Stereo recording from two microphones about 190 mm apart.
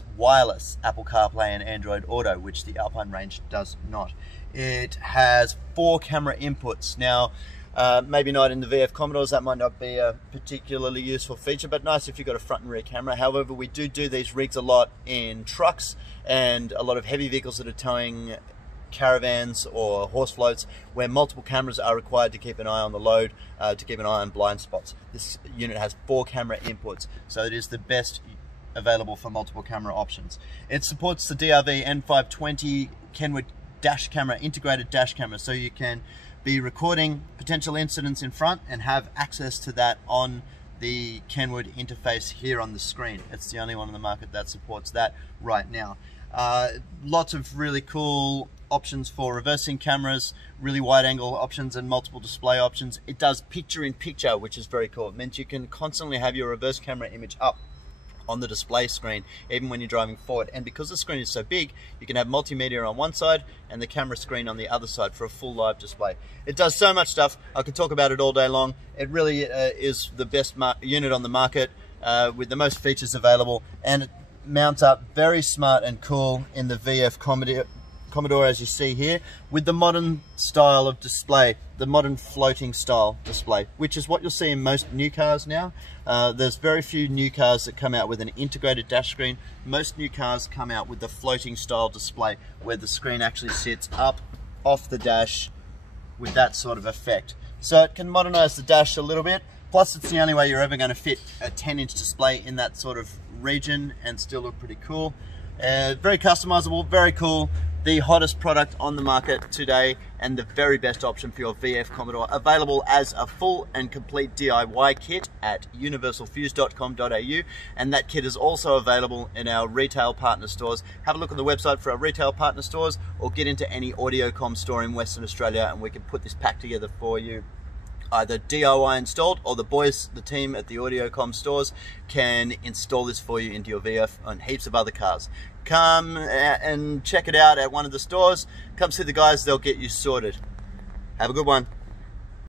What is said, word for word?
wireless Apple CarPlay and Android Auto, which the Alpine range does not. It has four camera inputs. Now, uh, maybe not in the V F Commodores, that might not be a particularly useful feature, but nice if you've got a front and rear camera. However, we do do these rigs a lot in trucks and a lot of heavy vehicles that are towing caravans or horse floats, where multiple cameras are required to keep an eye on the load, uh, to keep an eye on blind spots. This unit has four camera inputs, so it is the best available for multiple camera options. It supports the D R V N five twenty Kenwood dash camera, integrated dash camera, so you can be recording potential incidents in front and have access to that on the Kenwood interface here on the screen. It's the only one on the market that supports that right now. Uh, lots of really cool options for reversing cameras, really wide angle options and multiple display options. It does picture in picture, which is very cool. It means you can constantly have your reverse camera image up on the display screen even when you're driving forward, and because the screen is so big, you can have multimedia on one side and the camera screen on the other side for a full live display. It does so much stuff. I could talk about it all day long. It really uh, is the best unit on the market uh, with the most features available, and it mounts up very smart and cool in the V F Commodore, Commodore as you see here, with the modern style of display, the modern floating style display, which is what you'll see in most new cars now. Uh, there's very few new cars that come out with an integrated dash screen. Most new cars come out with the floating style display, where the screen actually sits up off the dash with that sort of effect. So it can modernize the dash a little bit, plus it's the only way you're ever going to fit a ten inch display in that sort of region and still look pretty cool. Uh, very customizable, very cool. The hottest product on the market today, and the very best option for your V F Commodore, available as a full and complete D I Y kit at universal fuse dot com dot A U, and that kit is also available in our retail partner stores. Have a look on the website for our retail partner stores, or get into any Audiocom store in Western Australia and we can put this pack together for you, either D I Y installed, or the boys, the team at the Audiocom stores, can install this for you into your V F and heaps of other cars. Come and check it out at one of the stores. Come see the guys, they'll get you sorted. Have a good one.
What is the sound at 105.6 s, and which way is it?
A man's voice, 10° right (ahead or behind).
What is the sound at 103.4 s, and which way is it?
A man's voice, 15° right (ahead or behind).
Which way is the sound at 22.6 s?
5° right (ahead or behind).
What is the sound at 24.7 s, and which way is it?
Speech, 5° left (ahead or behind).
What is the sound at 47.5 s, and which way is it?
Speech, centre (ahead or behind).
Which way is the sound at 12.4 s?
5° right (ahead or behind).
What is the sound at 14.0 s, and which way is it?
Speech, 15° left (ahead or behind).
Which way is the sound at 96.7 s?
25° right (ahead or behind).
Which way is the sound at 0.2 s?
5° right (ahead or behind).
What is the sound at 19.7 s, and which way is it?
Speech, 10° right (ahead or behind).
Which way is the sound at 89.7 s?
15° right (ahead or behind).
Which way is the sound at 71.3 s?
5° right (ahead or behind).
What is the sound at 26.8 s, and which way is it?
Speech, 10° right (ahead or behind).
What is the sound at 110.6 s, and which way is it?
A man's voice, 5° right (ahead or behind).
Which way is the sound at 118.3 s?
10° right (ahead or behind).